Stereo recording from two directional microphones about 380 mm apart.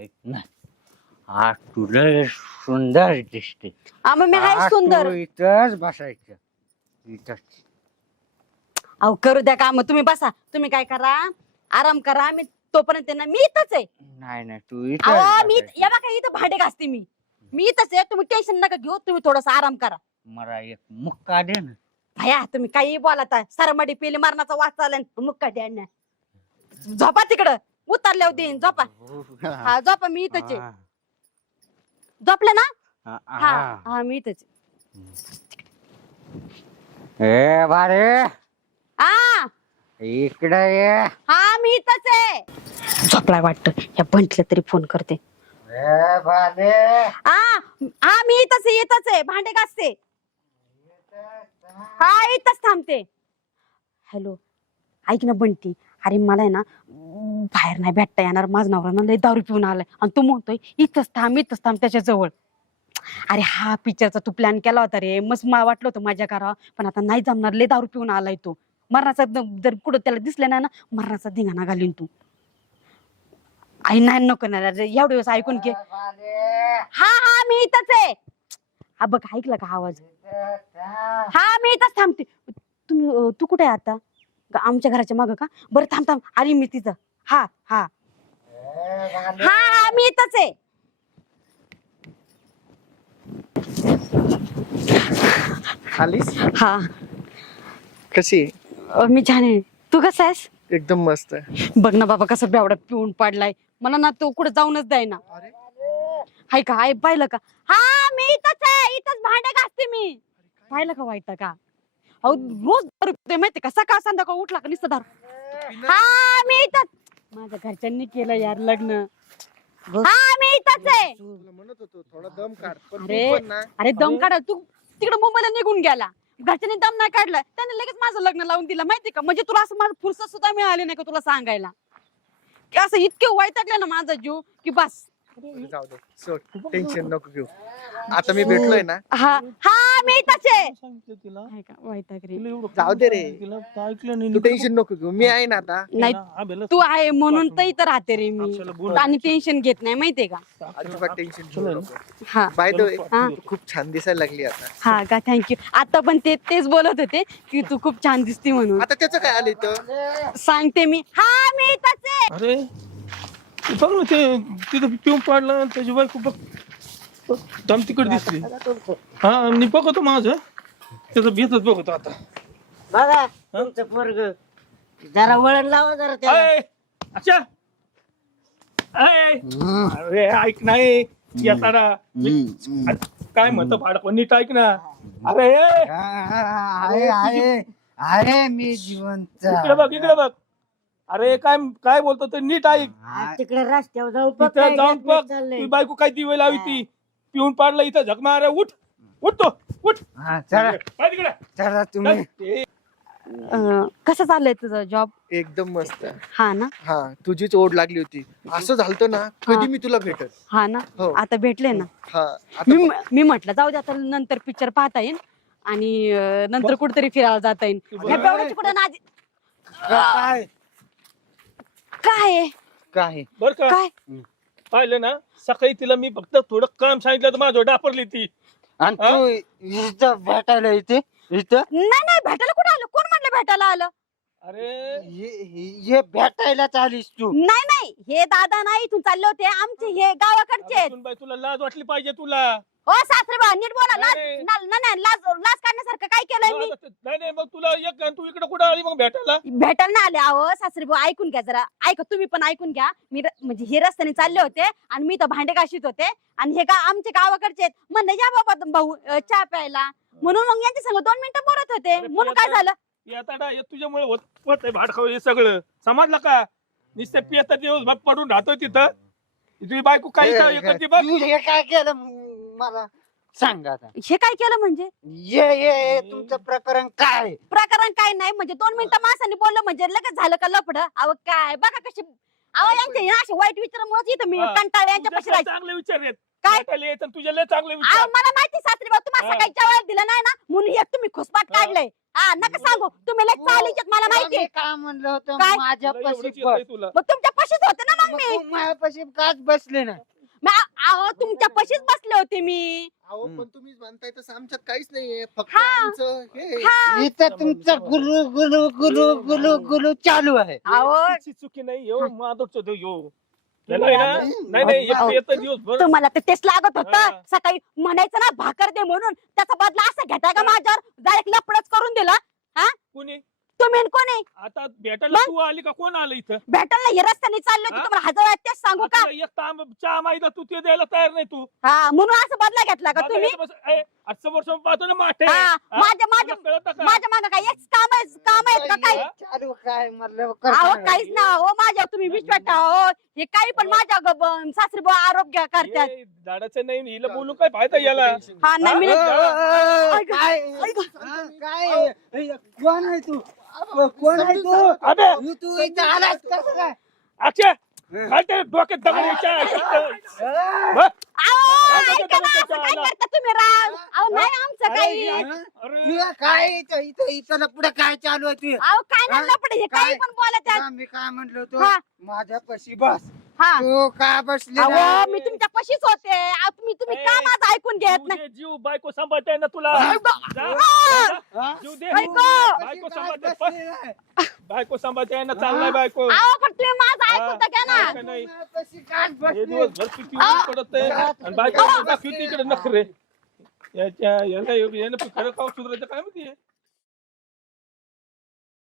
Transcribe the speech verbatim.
আর তুলে সুন্দর दिसते आम्ही मी हाय सुंदर इथंच बसायचं इथंच अहो करू द्या काम तुम्ही बसा तुम्ही काय करा आराम करा मी तोपर्यंत ना मी इथंच आहे नाही नाही तू इथं अहो मी या बघा इथं भांडे घासते मी मी इथंच आहे तुम्ही टेन्शन नका घेऊ तुम्ही थोडासा आराम करा मला एक मुक्का दे ना भया तुम्ही काही बोलता सरमडी पेली मारण्याचा वास चालला मुक्का द्या ना झोपा तिकडं उतरल्यावर देईन झोपा हा झोपा मी इथंच आहे झोपले ना हा हा मी इथंच ए बारे हा इकडे ये हा मी इथंच आहे झोपलाय वाटतं या बंटला तरी फोन करते ए बारे हा हा मी इथंच आहे इथंच आहे भांडे घासते हा इथंच थांबते हॅलो ऐक ना बंटी अरे मला आहे ना बाहेर नाही भेटता येणार माझा नवरा ना लय दारू पिऊन आलाय आणि तू म्हणतोय इथंच थांब इथंच थांब त्याच्या जवळ अरे हा पिक्चरचा तू प्लॅन केला होता रे मस्त मला वाटलं होतं माझ्या घरा पण आता नाही जमणार लय दारू पिऊन आलाय तो मरणाचा जर कुठं त्याला दिसलं नाही ना मरणाचा धिंगाणा घालीन तू आई नाही नको ना एवढे दिवस ऐकून घे हा हा मी इथंच आहे हा बघ ऐकला का आवाज हा मी इथंच थांबते तुम्ही तू कुठे आहे आता आमच्या घराच्या मागं का बरं थांब थांब अरे मी तिथं हा हा हा हा मी इथंच आहे खालीस हा कशी मी छान आहे तू कसा आहेस एकदम मस्त आहे बघ ना बाबा कसं बेवडा पिऊन पडलाय मला ना तो कुठे जाऊनच द्याय ना हाय का हाय पाहिलं का हा मी इथंच आहे इथंच भांडे घासते मी पाहिलं का वाईट का अहो रोज दारू पितोय माहिती का सकाळ संध्याकाळ उठला का नुसतं दारू हा मी इथंच माझ्या घरच्यांनी केलं यार लग्न हा मी इथंच आहे म्हणत होतो थोडा दम काढ अरे अरे दम काढ तू तिकडे मुंबईला निघून गेला घरच्यांनी दम नाही काढला त्याने लगेच माझं लग्न लावून दिलं माहिती का म्हणजे तुला असं माझं फुरसत सुद्धा मिळाली नाही का तुला सांगायला की असं इतके वैतागले ना माझा जीव की बस जाऊ दे सोड टेन्शन नको घेऊ आता मी भेटलोय ना हा हा मी इथंच आहे तिला का वैतागरे जाऊ दे रे तिला ऐकलं नाही तू टेन्शन नको घेऊ मी आहे ना आता नाही तू आहे म्हणून तर इथं राहते रे मी आणि टेन्शन घेत नाही माहितीये का अजिबात टेन्शन घेऊ नको हा बाय द वे तू खूप छान दिसायला लागली आता हा का थँक्यू आता पण ते तेच बोलत होते की तू खूप छान दिसते म्हणून आता त्याचं काय आलं तर सांगते मी हा मी इथंच आहे अरे बघ ना ते तिथं पिऊन पाडलं त्याची बायको बघ दम तिकड दिसली हा मी बघतो माझं त्याचं भेटच बघतो आता बघा तुमचं पोरग जरा वळण लावा जरा त्याला अच्छा अरे ऐक नाही या सारा काय म्हणतो भाडं पण नीट ऐक ना अरे अरे मी जिवंत इकडे बघ इकडे बघ अरे काय काय बोलतो ते नीट ऐक तिकडे रस्त्यावर जाऊ तिथे जाऊन बघ ती बायको काय दिवे लावी ती पिऊन पाडलं इथं झक मारे उठ उठ तो उठ चला तिकडे चला तुम्ही कसं चाललंय तुझं जॉब? एकदम मस्त. हा ना. हा, तुझीच ओढ लागली होती. असं झालं ना कधी मी तुला भेटत. हा ना. आता भेटले ना. हा, मी मी म्हटलं जाऊ दे आता नंतर पिक्चर पाहता येईल आणि नंतर कुठेतरी फिरायला जाता येईल. कुठे ना काय काय काय बर काय पाहिलं ना सकाळी तिला मी फक्त थोडं काम सांगितलं तर माझं डापरली ती. आणि तू इथं भेटायला इथे इथं नाही नाही भेटायला कुठे आलं? कोण म्हटलं भेटायला आलं? अरे हे भेटायलाच आलीस तू? नाही नाही, हे दादा नाही इथून चालले होते आमचे, हे गावाकडचे. तुला लाज वाटली पाहिजे तुला. ओ सासरे बा नीट बोला. लाज नाही, लाज लाज काढण्यासारखं काय केलंय मी? नाही नाही, मग तुला एक तू इकडे कुठे आली मग भेटायला? भेटायला नाही आले. अहो सासरे बा ऐकून घ्या जरा, ऐका तुम्ही पण ऐकून घ्या. मी म्हणजे हे रस्त्याने चालले होते आणि मी तर भांडे घाशीत होते आणि हे का आमचे गावाकडचे म्हणले या बाबा भाऊ चहा प्यायला, म्हणून मग यांच्या संग दोन मिनिटं बोलत होते. म्हणून काय झालं? तुझ्यामुळे होत आहे भाडखाव हे सगळं, समजलं का? नुसते पियता दिवस पडून राहतोय तिथं. तुझी बायको काय काय केलं मला सांगा. हे काय केलं म्हणजे? ये तुमचं प्रकरण काय? प्रकरण काय नाही म्हणजे दोन मिनिटं माणसाने बोललं म्हणजे लगेच झालं का लफड? अहो काय बघा कशी, अहो यांचे असे वाईट विचारामुळे इथं मी कंटाळले यांच्या पाशी राहायचे. चांगले विचार आहेत काय तुझ्या लय चांगले विचार. मला माहिती सासरी बाबा तुम्हाला सकाळी जेवायला दिलं नाही ना म्हणून एक तुम्ही खुसपाट काढलंय. हा नका सांगू, तुम्ही लय चालीच्यात मला माहिती. काय म्हणलं होतं माझ्या पाशी? मग तुमच्या पाशीच होते ना. मग मी माझ्या पाशी काच बसले ना. अहो तुमच्या पाशीच बसले होते मी. अहो पण तुम्ही म्हणताय तसं आमच्यात काहीच नाहीये, फक्त आमचं हे इथं तुमचं गुलू गुलू गुलू गुलू गुलू चालू आहे. अहो चुकी नाही हो माधवच यो तुम्हाला तर तेच लागत होतं सकाळी म्हणायचं ना भाकर दे म्हणून, त्याचा बदला असा घेताय का माझ्यावर? डायरेक्ट लपडच करून दिला. हा कोणी? तुम्ही कोणी? आता भेटायला तू आली का कोण आलं इथं? भेटायला हे रस्त्याने चाललो की तुम्हाला हजार तेच सांगू का? एक चहा माहिती तू ते द्यायला तयार नाही तू. हा म्हणून असं बदला घेतला का तुम्ही? समोर समोर पाहतो ना माठे. माझ्या माझ्या माझ्या मागं काय एक काम आहे काम आहेत का काय? अहो काहीच ना हो, माझ्या तुम्ही विश्वास ठेवा. हे काही पण माझ्या सासरी बुवा आरोप करतात. झाडाचं नाही हिला बोलू काय फायदा याला? हा नाही मी काय कोण आहे तू? कोण आहे तू? अबे तू इथं आलास कसं काय? अक्षय खालते डोक्यात दगड तुम्ही राव. अहो नाही आमचं काही काय इथं इथं पुढे काय चालू आहे तू? अहो काय नाही लपड, हे काही पण बोलत. मी काय म्हणलो तू माझ्या पशी बस. तू का बसली? अहो मी तुमच्या पशीच होते. तुम्ही तुम्ही का माझं ऐकून घेत नाही? जीव बायको सांभाळताय ना तुला. जीव दे बायको सांभाळते, बायको सांभाळते ना चाललाय बायको. अहो पण तुम्ही माझं ऐकून तर घ्या ना. हे दिवस भर किती पडत आहे आणि बायको दाखवते इकडे नखरे. याच्या याला यानं खरं का सुधारायचं काय माहिती?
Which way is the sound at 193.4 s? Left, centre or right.
Right.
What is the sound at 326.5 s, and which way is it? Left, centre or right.
Speech, centre.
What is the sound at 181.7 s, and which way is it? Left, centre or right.
Speech, right.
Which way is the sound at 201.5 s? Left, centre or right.
Centre.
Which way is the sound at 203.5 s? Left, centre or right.
Centre.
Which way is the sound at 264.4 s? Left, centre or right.
Right.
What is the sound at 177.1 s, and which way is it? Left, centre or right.
Speech, right.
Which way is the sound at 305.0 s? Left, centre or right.
Centre.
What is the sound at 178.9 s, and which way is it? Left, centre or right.
Speech, right.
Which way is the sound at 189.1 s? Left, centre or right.
Left.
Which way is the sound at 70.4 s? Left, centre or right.
Centre.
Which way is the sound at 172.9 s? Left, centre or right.
Centre.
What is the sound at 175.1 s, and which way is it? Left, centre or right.
Speech, right.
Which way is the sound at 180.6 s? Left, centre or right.
Centre.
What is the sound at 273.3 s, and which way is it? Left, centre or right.
A woman's voice, centre.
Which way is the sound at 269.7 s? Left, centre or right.
Right.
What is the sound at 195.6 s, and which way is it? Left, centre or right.
A man's voice, centre.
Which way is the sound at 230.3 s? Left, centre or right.
Centre.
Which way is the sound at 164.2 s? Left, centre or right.
Centre.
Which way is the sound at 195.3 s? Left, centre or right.
Right.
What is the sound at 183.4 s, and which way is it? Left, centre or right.
Speech, centre.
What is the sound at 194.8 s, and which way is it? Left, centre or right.
Speech, centre.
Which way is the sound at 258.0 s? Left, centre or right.
Centre.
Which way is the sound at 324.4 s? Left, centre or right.
Right.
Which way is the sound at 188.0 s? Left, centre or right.
Left.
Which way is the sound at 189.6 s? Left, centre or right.
Centre.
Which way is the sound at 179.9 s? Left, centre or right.
Centre.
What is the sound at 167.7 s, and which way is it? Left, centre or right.
Speech, centre.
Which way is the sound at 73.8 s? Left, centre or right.
Centre.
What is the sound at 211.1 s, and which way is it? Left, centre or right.
Speech, centre.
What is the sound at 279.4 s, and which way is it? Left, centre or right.
A woman's voice, centre.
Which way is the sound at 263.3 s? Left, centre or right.
Right.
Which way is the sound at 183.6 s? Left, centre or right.
Right.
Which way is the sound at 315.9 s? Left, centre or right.
Centre.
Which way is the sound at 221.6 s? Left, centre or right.
Centre.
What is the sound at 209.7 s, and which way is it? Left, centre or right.
Speech, centre.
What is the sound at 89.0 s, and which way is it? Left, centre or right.
Speech, centre.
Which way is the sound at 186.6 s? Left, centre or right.
Left.